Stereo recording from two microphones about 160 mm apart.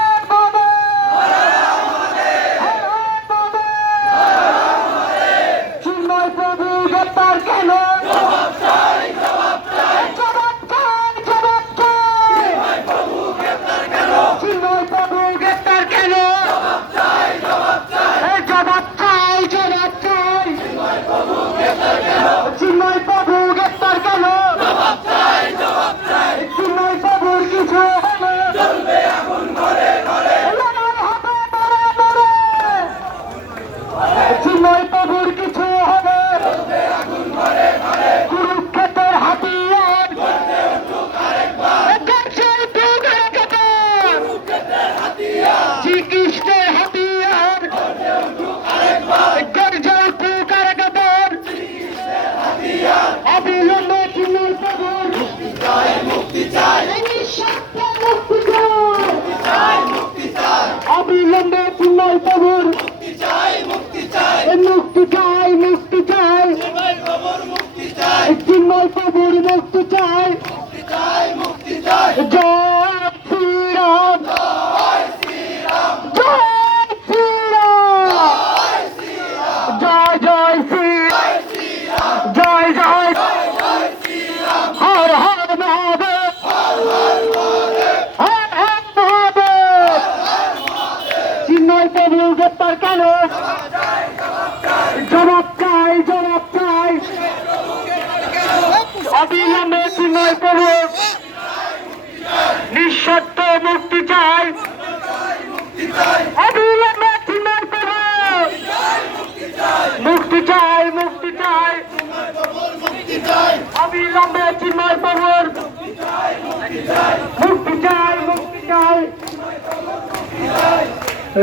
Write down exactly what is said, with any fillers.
নিঃশর্ত মুক্তি চাই, অবিলম্বে চিন্ময় প্রভু মুক্তি চাই, মুক্তি চাই, অবিলম্বে চিন্ময় প্রভুর মুক্তি চাই, মুক্তি চাই।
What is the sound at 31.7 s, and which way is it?
Music, 20° left (ahead or behind).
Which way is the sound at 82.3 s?
10° left (ahead or behind).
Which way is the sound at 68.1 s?
35° left (ahead or behind).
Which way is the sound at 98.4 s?
90° left.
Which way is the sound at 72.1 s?
30° left (ahead or behind).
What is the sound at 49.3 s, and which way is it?
Music, 90° left.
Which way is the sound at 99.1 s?
40° left (ahead or behind).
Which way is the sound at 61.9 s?
35° left (ahead or behind).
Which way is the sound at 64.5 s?
40° left (ahead or behind).